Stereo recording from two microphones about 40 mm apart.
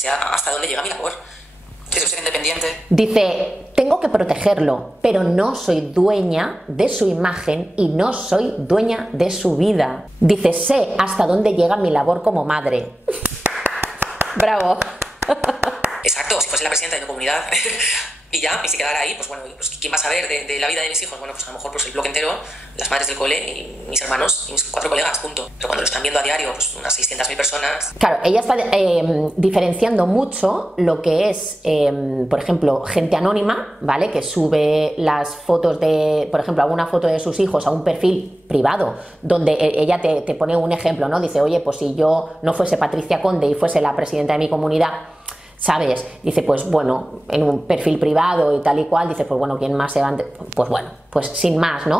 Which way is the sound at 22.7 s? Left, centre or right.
Centre.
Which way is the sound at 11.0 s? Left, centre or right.
Centre.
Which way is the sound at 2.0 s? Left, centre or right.
Centre.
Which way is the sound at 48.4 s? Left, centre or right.
Right.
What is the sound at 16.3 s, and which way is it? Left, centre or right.
Speech, centre.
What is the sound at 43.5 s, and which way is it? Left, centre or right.
A woman's voice, right.